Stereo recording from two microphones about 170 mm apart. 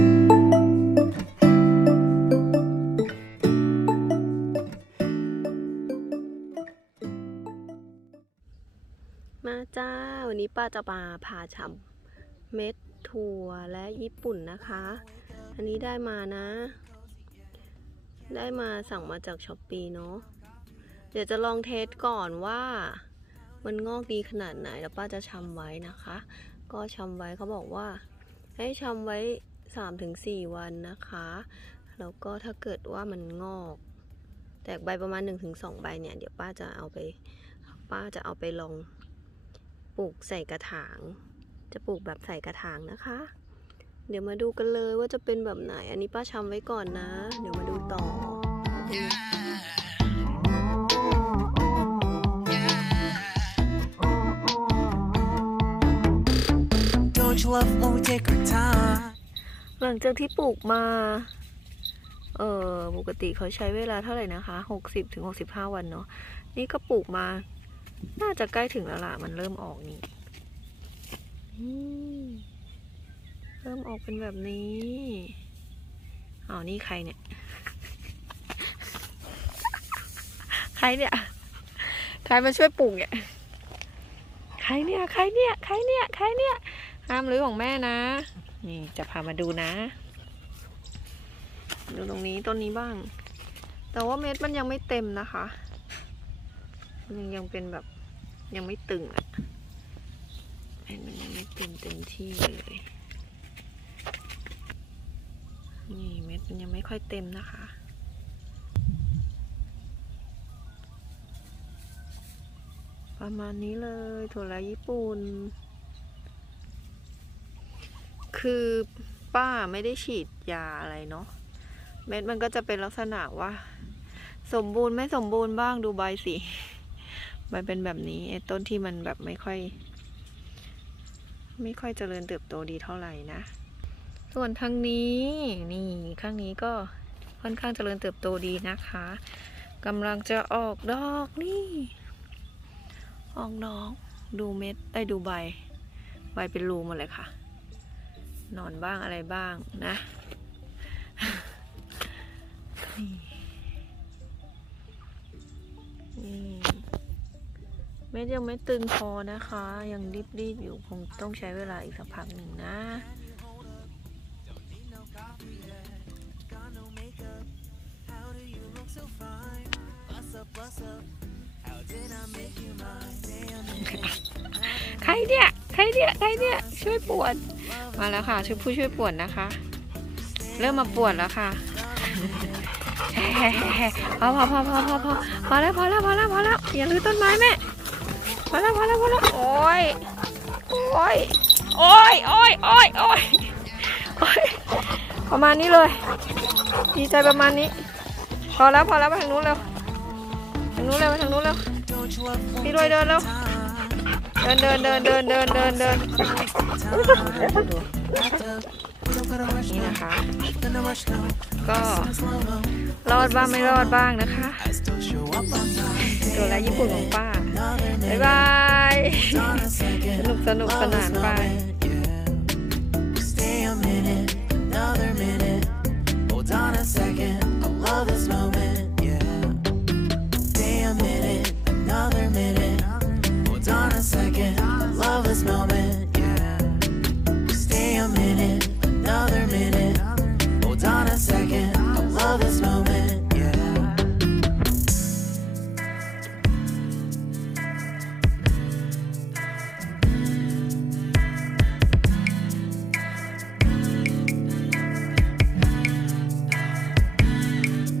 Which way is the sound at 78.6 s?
20° left (ahead or behind).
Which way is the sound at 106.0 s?
5° left (ahead or behind).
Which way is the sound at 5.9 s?
Centre (ahead or behind).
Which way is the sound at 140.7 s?
Centre (ahead or behind).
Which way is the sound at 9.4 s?
10° right (ahead or behind).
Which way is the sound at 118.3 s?
Centre (ahead or behind).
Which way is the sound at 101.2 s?
50° left (ahead or behind).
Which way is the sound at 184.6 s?
15° right (ahead or behind).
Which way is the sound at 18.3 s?
10° right (ahead or behind).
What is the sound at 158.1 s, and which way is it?
Speech, centre (ahead or behind).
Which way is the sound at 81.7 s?
20° left (ahead or behind).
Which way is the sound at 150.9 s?
Centre (ahead or behind).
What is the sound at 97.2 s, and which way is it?
Speech, 5° left (ahead or behind).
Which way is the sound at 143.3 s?
Centre (ahead or behind).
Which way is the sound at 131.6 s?
5° left (ahead or behind).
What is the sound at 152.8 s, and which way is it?
Sneeze, 25° right (ahead or behind).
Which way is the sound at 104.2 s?
80° left.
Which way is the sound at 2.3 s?
Centre (ahead or behind).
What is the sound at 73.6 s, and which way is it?
Speech, 5° right (ahead or behind).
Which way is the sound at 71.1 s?
50° left (ahead or behind).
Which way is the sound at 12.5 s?
10° right (ahead or behind).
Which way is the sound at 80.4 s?
10° left (ahead or behind).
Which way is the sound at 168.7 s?
Centre (ahead or behind).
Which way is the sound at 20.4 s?
Centre (ahead or behind).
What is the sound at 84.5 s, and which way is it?
Speech, 5° left (ahead or behind).